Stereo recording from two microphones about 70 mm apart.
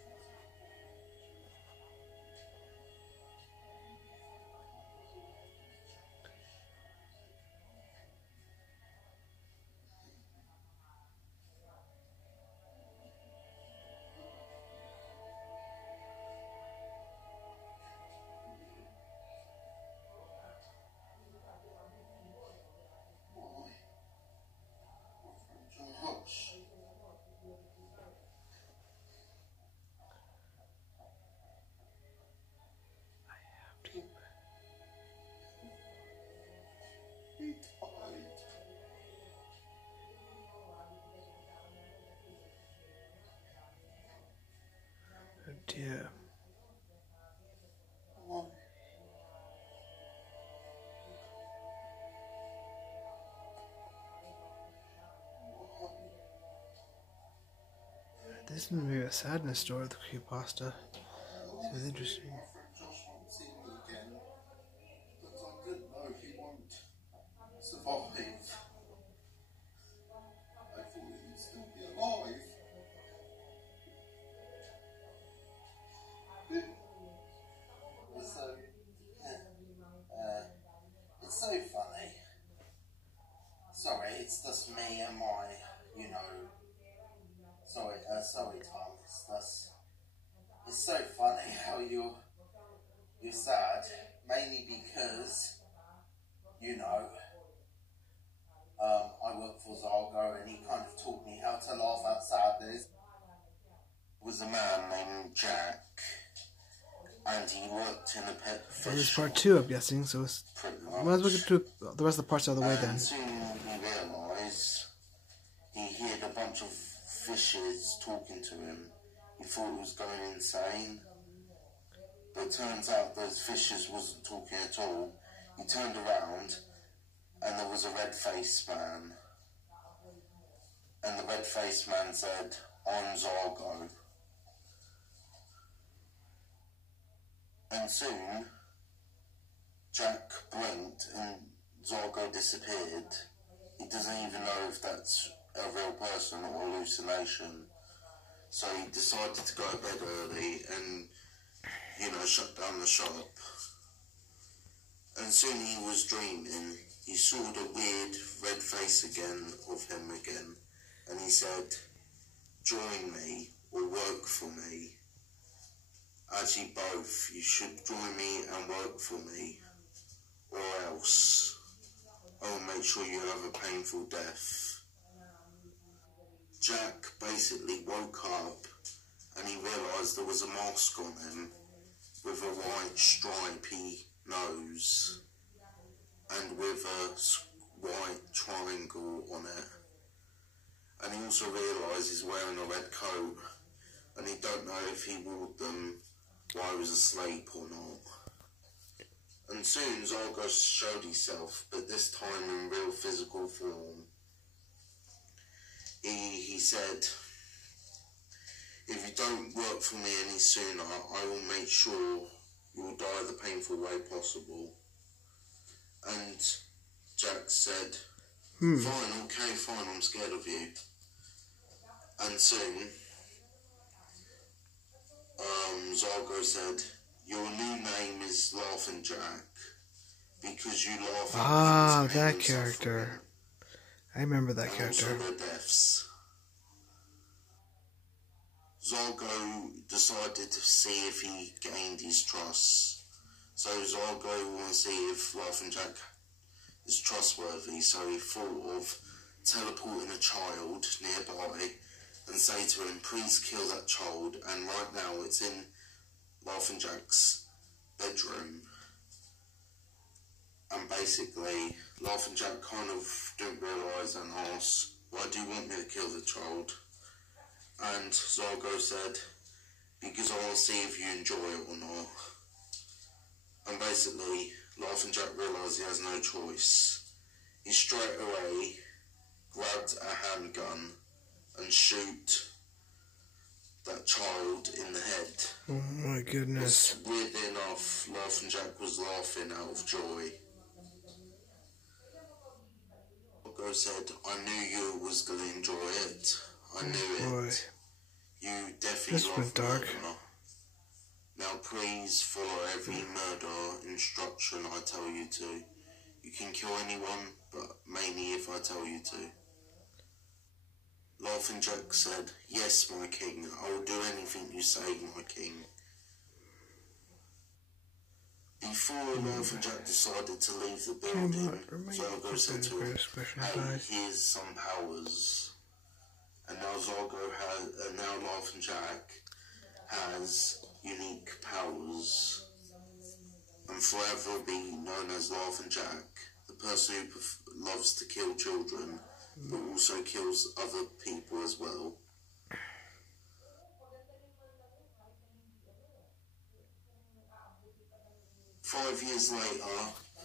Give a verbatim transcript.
Dear. Why? This is maybe a sadness story of the creepypasta. It's really interesting. Josh won't see me again, but I did know he won't survive. I thought he'd still be alive. So, yeah, uh, it's so funny. Sorry, it's just me and my, you know, sorry, uh, sorry Tom, it's just, it's so funny how you're, you're sad, mainly because, you know, um, I work for Zargo and he kind of taught me how to laugh at sadness. There was a man named Jack. And he worked in a pet fish. This is part two, I'm guessing, so it's... Might as well get to the rest of the parts out of the way then. And soon he realised he heard a bunch of fishes talking to him. He thought he was going insane. But it turns out those fishes wasn't talking at all. He turned around and there was a red-faced man. And the red-faced man said, "I'm Zargo." And soon, Jack blinked and Zargo disappeared. He doesn't even know if that's a real person or hallucination. So he decided to go to bed early and, you know, shut down the shop. And soon he was dreaming. He saw the weird red face again of him again. And he said, "Join me or work for me. Actually both, you should join me and work for me, or else I'll make sure you have a painful death." Jack basically woke up and he realised there was a mask on him with a white stripy nose and with a white triangle on it. and he also realised he's wearing a red coat, and he don't know if he wore them while he was asleep or not. And soon Zargos showed himself, but this time in real physical form. He, he said, "If you don't work for me any sooner, I will make sure you will die the painful way possible." And Jack said, hmm. "Fine, okay, fine, I'm scared of you." And soon, um, Zargo said, "Your new name is Laughing Jack, because you laugh at Ah, that character. Suffering. I remember that and character. Also their deaths." Zargo decided to see if he gained his trust. So Zargo wanted to see if Laughing Jack is trustworthy. So he thought of teleporting a child nearby and say to him, "Please kill that child." And right now it's in Laughing Jack's bedroom. And basically, Laughing Jack kind of didn't realise and asked, "Why do you want me to kill the child?" And Zargo said, "Because I want to see if you enjoy it or not." And basically, Laughing Jack realised he has no choice. He straight away grabbed a handgun and shoot that child in the head. Oh my goodness. Weirdly enough, Laughing Jack was laughing out of joy. Zargo said, "I knew you was going to enjoy it. I knew oh it. You definitely love dark. murder. Now please follow every murder instruction I tell you to. You can kill anyone, but mainly if I tell you to." Laughing Jack said, "Yes, my king. I will do anything you say, my king." Before Laughing Jack decided to leave the building, Zargo said to him, "Hey, here's some powers." And now Zargo has, and now Laughing Jack has unique powers, and forever be known as Laughing Jack, the person who pref loves to kill children, but also kills other people as well. Five years later,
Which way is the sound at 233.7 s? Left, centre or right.
Left.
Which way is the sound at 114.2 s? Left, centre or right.
Left.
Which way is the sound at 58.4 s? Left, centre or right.
Centre.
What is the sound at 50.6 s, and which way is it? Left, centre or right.
Music, left.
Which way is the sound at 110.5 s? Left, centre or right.
Left.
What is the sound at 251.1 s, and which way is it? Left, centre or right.
Speech, centre.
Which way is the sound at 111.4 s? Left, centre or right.
Centre.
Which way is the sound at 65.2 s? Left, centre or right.
Left.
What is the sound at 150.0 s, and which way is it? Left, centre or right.
Speech, centre.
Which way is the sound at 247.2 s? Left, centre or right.
Centre.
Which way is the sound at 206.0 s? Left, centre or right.
Centre.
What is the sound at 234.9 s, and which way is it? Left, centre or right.
Speech, centre.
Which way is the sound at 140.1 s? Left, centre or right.
Left.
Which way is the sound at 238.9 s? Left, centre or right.
Centre.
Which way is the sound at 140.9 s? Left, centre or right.
Left.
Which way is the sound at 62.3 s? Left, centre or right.
Left.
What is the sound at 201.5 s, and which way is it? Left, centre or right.
Speech, centre.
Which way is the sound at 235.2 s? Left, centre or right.
Centre.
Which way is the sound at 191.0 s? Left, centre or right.
Centre.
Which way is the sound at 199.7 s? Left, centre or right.
Centre.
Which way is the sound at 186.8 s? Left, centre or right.
Centre.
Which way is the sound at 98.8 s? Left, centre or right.
Left.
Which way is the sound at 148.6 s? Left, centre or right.
Left.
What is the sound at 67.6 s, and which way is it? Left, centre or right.
Music, left.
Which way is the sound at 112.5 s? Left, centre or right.
Left.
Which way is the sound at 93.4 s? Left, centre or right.
Left.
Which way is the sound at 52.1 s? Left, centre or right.
Left.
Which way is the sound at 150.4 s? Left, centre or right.
Centre.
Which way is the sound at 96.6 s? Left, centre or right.
Left.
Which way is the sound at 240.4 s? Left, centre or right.
Centre.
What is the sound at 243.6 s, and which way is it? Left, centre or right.
Speech, centre.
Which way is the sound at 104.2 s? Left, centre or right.
Left.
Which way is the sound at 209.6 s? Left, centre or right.
Centre.